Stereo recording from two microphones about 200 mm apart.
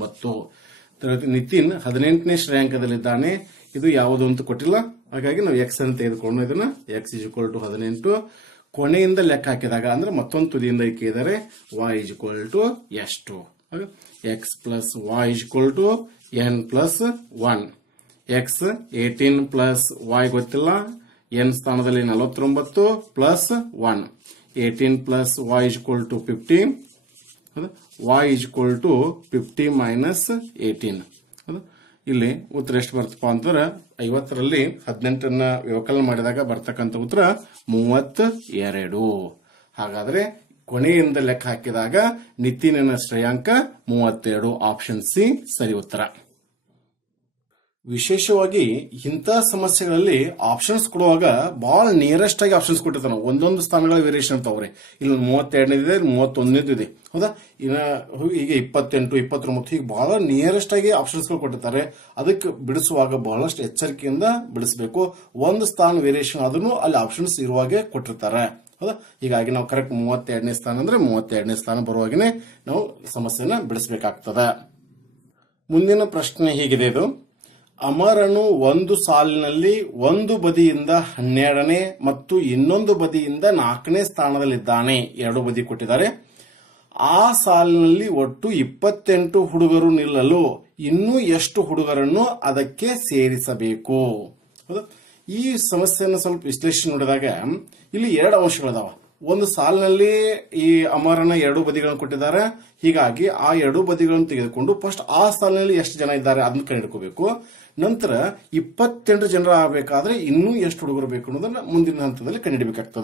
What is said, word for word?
ಒಂಬತ್ತು. ನಿತಿನ್ ಹದಿನೆಂಟನೇ ಶ್ರೇಯಾಂಕದಲ್ಲಿದ್ದಾನೆ. ಇದು ಯಾವುದು ಅಂತ ಕೊಟ್ಟಿಲ್ಲ, ಹಾಗಾಗಿ ನಾವು ಎಕ್ಸ್ ಅಂತ ತೆಗೆದುಕೊಂಡು ಇದನ್ನ ಎಕ್ಸ್ ಇಸ್ ಈಕ್ವಲ್ ಟು ಹದಿನೆಂಟು. ಕೊನೆಯಿಂದ ಲೆಕ್ಕ ಹಾಕಿದಾಗ ಅಂದ್ರೆ ಮತ್ತೊಂದು ತುದಿಯಿಂದ ಕೇಳಿದರೆ ವಾಯ್ ಇಸ್ ಈಕ್ವಲ್ ಟು ಎಷ್ಟು? X plus Y is equal to N plus one. X eighteen plus Y ಗೊತ್ತಿಲ್ಲ, ಎನ್ ಸ್ಥಾನದಲ್ಲಿ ನಲವತ್ತೊಂಬತ್ತು plus one. Eighteen plus Y is equal to fifteen. Y is equal to fifty minus eighteen. ಇಲ್ಲಿ ಉತ್ತರ ಎಷ್ಟು ಬರ್ತಪ್ಪ ಅಂತಂದ್ರೆ ಐವತ್ತರಲ್ಲಿ ಹದಿನೆಂಟನ್ನ ವ್ಯವಕಲನ ಮಾಡಿದಾಗ ಬರ್ತಕ್ಕಂಥ ಉತ್ತರ ಮೂವತ್ತ ಎರಡು. ಹಾಗಾದ್ರೆ ಕೊನೆಯಿಂದ ಲೆಕ್ಕ ಹಾಕಿದಾಗ ನಿತಿನಿನ ಶ್ರೇಯಾಂಕ ಮೂವತ್ತೆರಡು. ಆಪ್ಷನ್ ಸಿ ಸರಿ ಉತ್ತರ. ವಿಶೇಷವಾಗಿ ಇಂಥ ಸಮಸ್ಯೆಗಳಲ್ಲಿ ಆಪ್ಷನ್ಸ್ ಕೊಡುವಾಗ ಬಹಳ ನಿಯರೆಸ್ಟ್ ಆಗಿ ಆಪ್ಷನ್ಸ್ ಕೊಟ್ಟಿರ್ತಾನೆ. ಒಂದೊಂದು ಸ್ಥಾನಗಳ ವೇರಿಯೇಷನ್ ಇರ್ತಾವ್ರಿ. ಇಲ್ಲಿ ಮೂವತ್ತೆರಡನೇದಿದೆ, ಮೂವತ್ತೊಂದನೇದಿದೆ, ಹೌದಾ? ಇನ್ನ ಹೀಗೆ ಇಪ್ಪತ್ತೆಂಟು ಇಪ್ಪತ್ತೊಂಬತ್ತು ಹೀಗೆ ಬಹಳ ನಿಯರೆಸ್ಟ್ ಆಗಿ ಆಪ್ಷನ್ಸ್ ಗಳು ಕೊಟ್ಟಿರ್ತಾರೆ. ಅದಕ್ಕೆ ಬಿಡಿಸುವಾಗ ಬಹಳಷ್ಟು ಎಚ್ಚರಿಕೆಯಿಂದ ಬಿಡಿಸಬೇಕು. ಒಂದು ಸ್ಥಾನ ವೇರಿಯೇಷನ್ ಆದ್ರೂ ಅಲ್ಲಿ ಆಪ್ಷನ್ಸ್ ಇರುವಾಗೆ ಕೊಟ್ಟಿರ್ತಾರೆ, ಹೌದಾ? ಹೀಗಾಗಿ ನಾವು ಕರೆಕ್ಟ್ ಮೂವತ್ತೆರಡನೇ ಸ್ಥಾನ ಅಂದ್ರೆ ಮೂವತ್ತೆರಡನೇ ಸ್ಥಾನ ಬರುವಾಗನೆ ನಾವು ಸಮಸ್ಯೆನ ಬಿಡಿಸಬೇಕಾಗ್ತದೆ. ಮುಂದಿನ ಪ್ರಶ್ನೆ ಹೀಗಿದೆ. ಇದು ಅಮರನು ಒಂದು ಸಾಲಿನಲ್ಲಿ ಒಂದು ಬದಿಯಿಂದ ಹನ್ನೆರಡನೇ ಮತ್ತು ಇನ್ನೊಂದು ಬದಿಯಿಂದ ನಾಲ್ಕನೇ ಸ್ಥಾನದಲ್ಲಿದ್ದಾನೆ. ಎರಡು ಬದಿ ಕೊಟ್ಟಿದ್ದಾರೆ. ಆ ಸಾಲಿನಲ್ಲಿ ಒಟ್ಟು ಇಪ್ಪತ್ತೆಂಟು ಹುಡುಗರು ನಿಲ್ಲಲು ಇನ್ನೂ ಎಷ್ಟು ಹುಡುಗರನ್ನು ಅದಕ್ಕೆ ಸೇರಿಸಬೇಕು? ಈ ಸಮಸ್ಯೆಯನ್ನು ಸ್ವಲ್ಪ ವಿಶ್ಲೇಷಣೆ ನೋಡಿದಾಗ ಇಲ್ಲಿ ಎರಡು ಅಂಶಗಳಿದಾವ. ಒಂದು ಸಾಲಿನಲ್ಲಿ ಈ ಅಮರನ ಎರಡು ಬದಿಗಳನ್ನು ಕೊಟ್ಟಿದ್ದಾರೆ. ಹೀಗಾಗಿ ಆ ಎರಡು ಬದಿಗಳನ್ನು ತೆಗೆದುಕೊಂಡು ಫಸ್ಟ್ ಆ ಸಾಲಿನಲ್ಲಿ ಎಷ್ಟು ಜನ ಇದ್ದಾರೆ ಅದನ್ನ ಕಂಡುಹಿಡ್ಕೋಬೇಕು. ನಂತರ ಇಪ್ಪತ್ತೆಂಟು ಜನರ ಆಗಬೇಕಾದ್ರೆ ಇನ್ನೂ ಎಷ್ಟು ಹುಡುಗರು ಬೇಕು ಅನ್ನೋದನ್ನ ಮುಂದಿನ ಹಂತದಲ್ಲಿ ಕಂಡುಹಿಡಬೇಕಾಗ್ತದೆ.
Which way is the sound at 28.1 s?
55° right (ahead or behind).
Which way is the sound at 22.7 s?
55° right (ahead or behind).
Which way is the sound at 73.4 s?
35° right (ahead or behind).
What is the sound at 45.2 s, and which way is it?
Speech, 55° right (ahead or behind).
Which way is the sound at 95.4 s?
45° right (ahead or behind).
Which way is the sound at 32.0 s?
55° right (ahead or behind).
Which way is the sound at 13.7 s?
55° right (ahead or behind).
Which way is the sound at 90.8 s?
35° right (ahead or behind).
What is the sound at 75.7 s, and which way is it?
A man's voice, 25° right (ahead or behind).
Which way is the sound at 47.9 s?
30° right (ahead or behind).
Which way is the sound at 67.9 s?
40° right (ahead or behind).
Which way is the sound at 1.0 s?
55° right (ahead or behind).